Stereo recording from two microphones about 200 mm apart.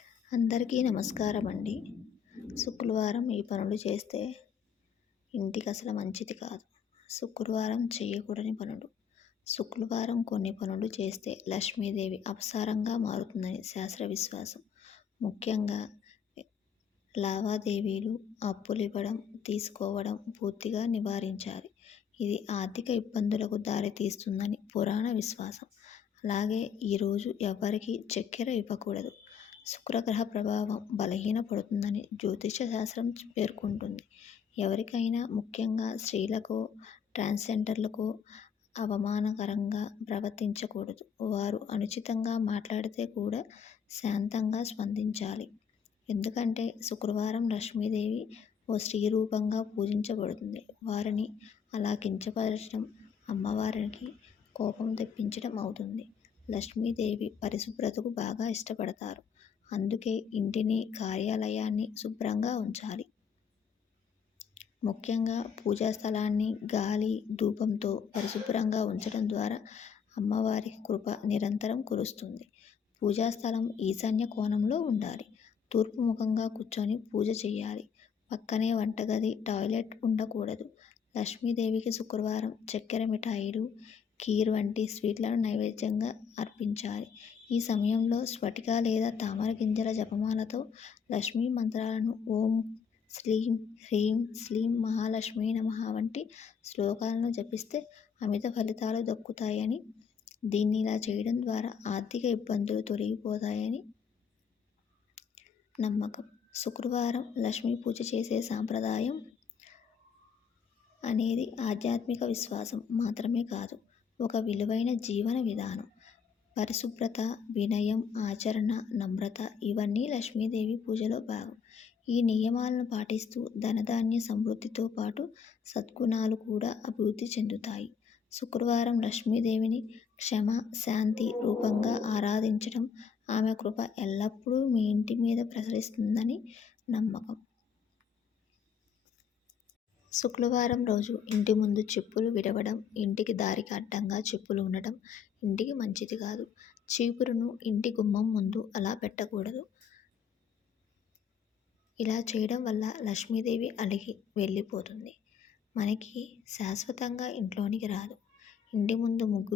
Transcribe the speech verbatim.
అందరికీ నమస్కారం అండి. శుక్రవారం ఈ పనులు చేస్తే ఇంటికి అసలు మంచిది కాదు. శుక్రవారం చేయకూడని పనులు. శుక్రవారం కొన్ని పనులు చేస్తే లక్ష్మీదేవి అపసారంగా మారుతుందని శాస్త్ర విశ్వాసం. ముఖ్యంగా లావాదేవీలు, అప్పులు ఇవ్వడం, తీసుకోవడం పూర్తిగా నివారించాలి. ఇది ఆర్థిక ఇబ్బందులకు దారితీస్తుందని పురాణ విశ్వాసం. అలాగే ఈరోజు ఎవరికి చక్కెర ఇవ్వకూడదు. శుక్రగ్రహ ప్రభావం బలహీనపడుతుందని జ్యోతిష శాస్త్రం పేర్కొంటుంది. ఎవరికైనా ముఖ్యంగా స్త్రీలకు, ట్రాన్స్జెండర్లకు అవమానకరంగా ప్రవర్తించకూడదు. వారు అనుచితంగా మాట్లాడితే కూడా శాంతంగా స్పందించాలి. ఎందుకంటే శుక్రవారం లక్ష్మీదేవి ఓ స్త్రీ రూపంగా పూజించబడుతుంది. వారిని అలా కించపరచడం అమ్మవారికి కోపం తెప్పించడం అవుతుంది. లక్ష్మీదేవి పరిశుభ్రతకు బాగా ఇష్టపడతారు. అందుకే ఇంటిని, కార్యాలయాన్ని శుభ్రంగా ఉంచాలి. ముఖ్యంగా పూజా స్థలాన్ని గాలి, ధూపంతో పరిశుభ్రంగా ఉంచడం ద్వారా అమ్మవారి కృప నిరంతరం కురుస్తుంది. పూజా స్థలం ఈశాన్య కోణంలో ఉండాలి. తూర్పు ముఖంగా కూర్చొని పూజ చేయాలి. పక్కనే వంటగది, టాయిలెట్ ఉండకూడదు. లక్ష్మీదేవికి శుక్రవారం చక్కెర మిఠాయిలు, కీర్ వంటి స్వీట్లను నైవేద్యంగా అర్పించాలి. ఈ సమయంలో స్ఫటిక లేదా తామర గింజల జపమాలతో లక్ష్మీ మంత్రాలను ఓం శ్రీం హ్రీం శ్రీం మహాలక్ష్మీ నమః వంటి శ్లోకాలను జపిస్తే అమిత ఫలితాలు దక్కుతాయని, దీన్ని ఇలా చేయడం ద్వారా ఆర్థిక ఇబ్బందులు తొలగిపోతాయని నమ్మకం. శుక్రవారం లక్ష్మీ పూజ చేసే సాంప్రదాయం అనేది ఆధ్యాత్మిక విశ్వాసం మాత్రమే కాదు, ఒక విలువైన జీవన విధానం. పరిశుభ్రత, వినయం, ఆచరణ, నమ్రత ఇవన్నీ లక్ష్మీదేవి పూజలో భాగం. ఈ నియమాలను పాటిస్తూ ధనధాన్య సమృద్ధితో పాటు సద్గుణాలు కూడా అభివృద్ధి చెందుతాయి. శుక్రవారం లక్ష్మీదేవిని క్షమ, శాంతి రూపంగా ఆరాధించడం, ఆమె కృప ఎల్లప్పుడూ మీ ఇంటి మీద ప్రసరిస్తుందని నమ్మకం. శుక్రవారం రోజు ఇంటి ముందు చెప్పులు విడవడం, ఇంటికి దారికి అడ్డంగా చెప్పులు ఉండటం ఇంటికి మంచిది కాదు. చీపురును ఇంటి గుమ్మం ముందు అలా పెట్టకూడదు. ఇలా చేయడం వల్ల లక్ష్మీదేవి అలిగి వెళ్ళిపోతుంది, మనకి శాశ్వతంగా ఇంట్లోనికి రాదు. ఇంటి ముందు ముగ్గు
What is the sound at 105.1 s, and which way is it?
Chewing, 35° left (ahead or behind).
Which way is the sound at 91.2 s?
30° left (ahead or behind).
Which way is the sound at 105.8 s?
35° left (ahead or behind).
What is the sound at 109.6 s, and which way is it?
Whispering, 35° left (ahead or behind).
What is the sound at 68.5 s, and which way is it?
A woman's voice, 35° left (ahead or behind).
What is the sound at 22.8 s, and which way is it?
A woman's voice, 30° left (ahead or behind).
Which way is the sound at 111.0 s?
35° left (ahead or behind).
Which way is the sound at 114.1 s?
30° left (ahead or behind).